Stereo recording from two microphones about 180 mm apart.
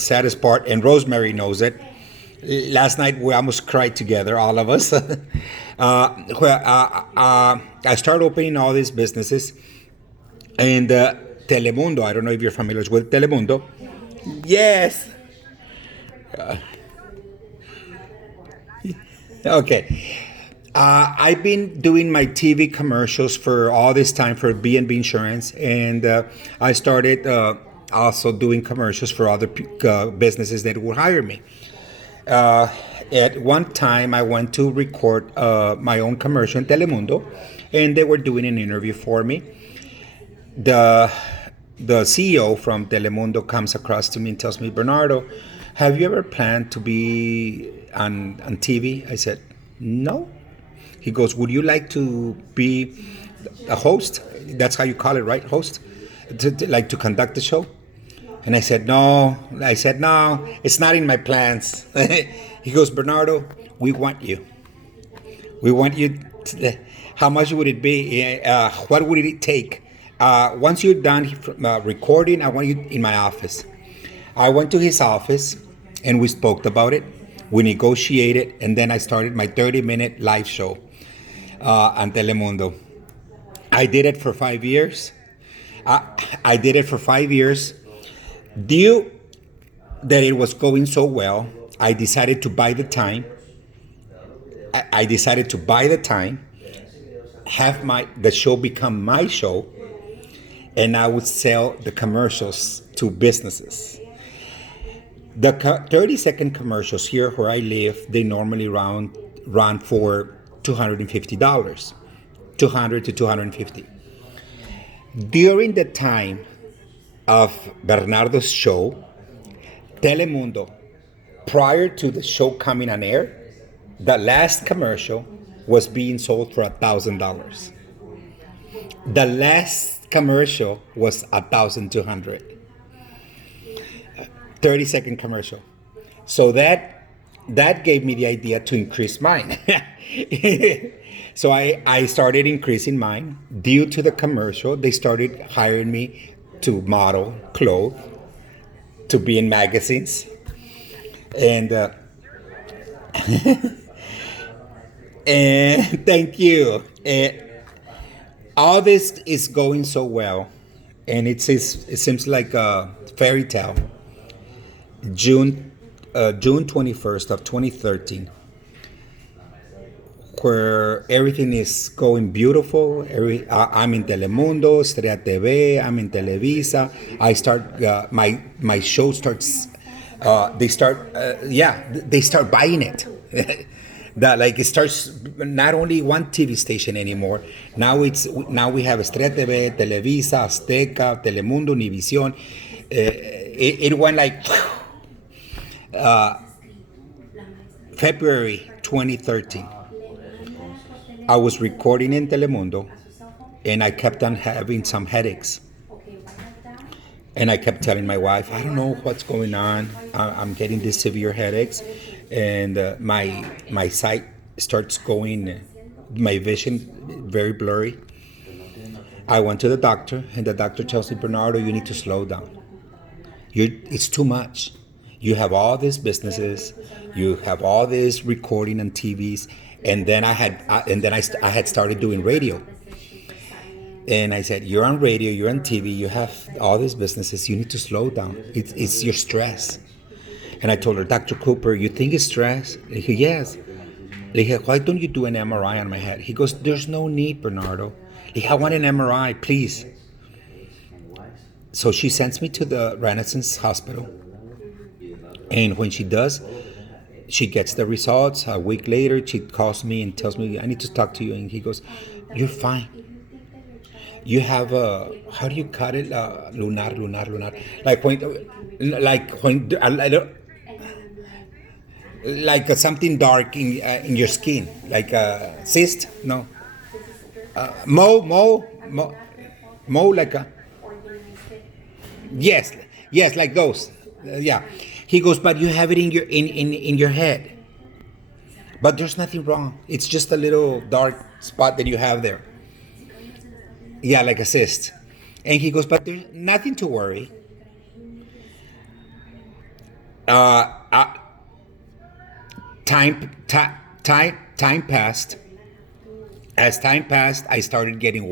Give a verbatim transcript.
Saddest part, and Rosemary knows it. Last night we almost cried together, all of us. uh, uh, uh, I started opening all these businesses, and uh, Telemundo, I don't know if you're familiar with Telemundo. Yes. Uh, okay. Uh, I've been doing my T V commercials for all this time for B and B Insurance, and uh, I started uh, also doing commercials for other uh, businesses that would hire me. Uh, at one time, I went to record uh, my own commercial in Telemundo, and they were doing an interview for me. The the C E O from Telemundo comes across to me and tells me, Bernardo, have you ever planned to be on, on T V? I said, no. He goes, would you like to be a host? That's how you call it, right? Host? To, to, like to conduct the show? And I said, no. I said, no, it's not in my plans. He goes, Bernardo, we want you. We want you. To, how much would it be? Uh, what would it take? Uh, once you're done uh, recording, I want you in my office. I went to his office and we spoke about it. We negotiated, and then I started my thirty-minute live show uh, on Telemundo. I did it for five years. I, I did it for five years. Due that it was going so well, I decided to buy the time. I, I decided to buy the time, have my the show become my show, and I would sell the commercials to businesses. The thirty-second commercials here where I live, they normally run, run for two hundred fifty dollars, two hundred to two hundred fifty dollars. During the time of Bernardo's show, Telemundo, prior to the show coming on air, the last commercial was being sold for one thousand dollars. The last commercial was one thousand two hundred dollars. thirty second commercial. So that that gave me the idea to increase mine. So I, I started increasing mine. Due to the commercial, they started hiring me to model clothes, to be in magazines. And uh, and thank you. And all this is going so well, and it's, it's it seems like a fairy tale. June uh, June twenty-first of twenty thirteen, where everything is going beautiful. Every, I, I'm in Telemundo, Estrella T V, I'm in Televisa. I start, uh, my my show starts, uh, they start, uh, yeah, they start buying it. That like it starts not only one T V station anymore. Now it's now we have Estrella T V, Televisa, Azteca, Telemundo, Univision. Uh, it, it went like uh, February twenty thirteen. I was recording in Telemundo, and I kept on having some headaches. And I kept telling my wife, I don't know what's going on. I'm getting these severe headaches. And uh, my my sight starts going, my vision very blurry. I went to the doctor, and the doctor tells me, Bernardo, you need to slow down. You're, it's too much. You have all these businesses, you have all this recording on T Vs, and then I had I, and then I, I had started doing radio. And I said, you're on radio, you're on T V, you have all these businesses, you need to slow down. It's it's your stress. And I told her, Doctor Cooper, you think it's stress? He said, yes. He said, why don't you do an M R I on my head? He goes, there's no need, Bernardo. He said, I want an M R I, please. So she sends me to the Renaissance Hospital. And when she does, she gets the results. A week later, she calls me and tells me, I need to talk to you. And he goes, you're fine. You have a, how do you cut it? Uh, lunar, lunar, lunar. Like when, like when, I don't, like uh, something dark in uh, in your skin, like a cyst, no, uh, mo, mo, mo, mo, like a, yes, yes, like those, uh, yeah. He goes, but you have it in your in, in, in your head, but there's nothing wrong. It's just a little dark spot that you have there. Yeah, like a cyst. And he goes, but there's nothing to worry. Uh, uh time, time, time, time passed. As time passed, I started getting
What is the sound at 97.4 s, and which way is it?
Speech, 40° left (ahead or behind).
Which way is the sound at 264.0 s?
35° left (ahead or behind).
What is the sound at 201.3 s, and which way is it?
Speech, 35° left (ahead or behind).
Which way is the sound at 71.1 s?
35° left (ahead or behind).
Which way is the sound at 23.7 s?
40° left (ahead or behind).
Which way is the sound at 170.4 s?
35° left (ahead or behind).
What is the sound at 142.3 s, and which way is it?
Speech, 35° left (ahead or behind).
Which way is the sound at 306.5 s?
35° left (ahead or behind).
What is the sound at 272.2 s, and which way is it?
A man's voice, 35° left (ahead or behind).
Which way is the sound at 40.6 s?
35° left (ahead or behind).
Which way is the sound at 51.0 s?
35° left (ahead or behind).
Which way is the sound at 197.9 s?
35° left (ahead or behind).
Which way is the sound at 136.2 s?
40° left (ahead or behind).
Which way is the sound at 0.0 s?
35° left (ahead or behind).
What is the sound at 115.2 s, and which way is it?
A man's voice, 55° left (ahead or behind).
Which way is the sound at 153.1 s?
35° left (ahead or behind).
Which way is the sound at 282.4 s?
35° left (ahead or behind).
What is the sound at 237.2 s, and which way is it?
Speech, 40° left (ahead or behind).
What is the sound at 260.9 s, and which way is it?
A man's voice, 35° left (ahead or behind).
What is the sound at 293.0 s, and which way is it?
Music, 45° left (ahead or behind).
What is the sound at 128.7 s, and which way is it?
Speech, 40° left (ahead or behind).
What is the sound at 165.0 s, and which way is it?
Speech, 35° left (ahead or behind).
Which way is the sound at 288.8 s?
35° left (ahead or behind).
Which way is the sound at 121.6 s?
30° left (ahead or behind).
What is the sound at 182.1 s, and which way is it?
A man's voice, 50° left (ahead or behind).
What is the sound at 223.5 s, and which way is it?
A man's voice, 40° left (ahead or behind).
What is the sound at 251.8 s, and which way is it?
Speech, 35° left (ahead or behind).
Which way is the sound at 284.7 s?
40° left (ahead or behind).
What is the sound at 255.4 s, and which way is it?
Speech, 35° left (ahead or behind).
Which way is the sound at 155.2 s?
30° left (ahead or behind).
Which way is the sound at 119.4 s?
45° left (ahead or behind).